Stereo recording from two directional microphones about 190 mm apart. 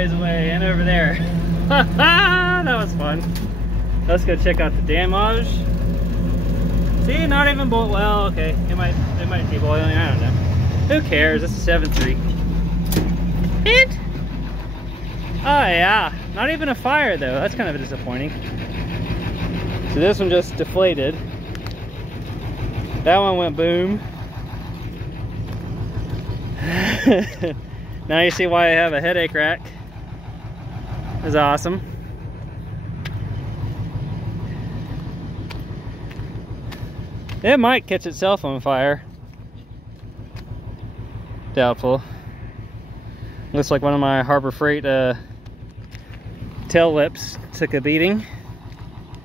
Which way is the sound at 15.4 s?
Centre (ahead or behind).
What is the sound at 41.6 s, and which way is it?
Speech, centre (ahead or behind).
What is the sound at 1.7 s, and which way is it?
Speech, 5° left (ahead or behind).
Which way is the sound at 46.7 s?
5° right (ahead or behind).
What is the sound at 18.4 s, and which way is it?
Vehicle, 50° left (ahead or behind).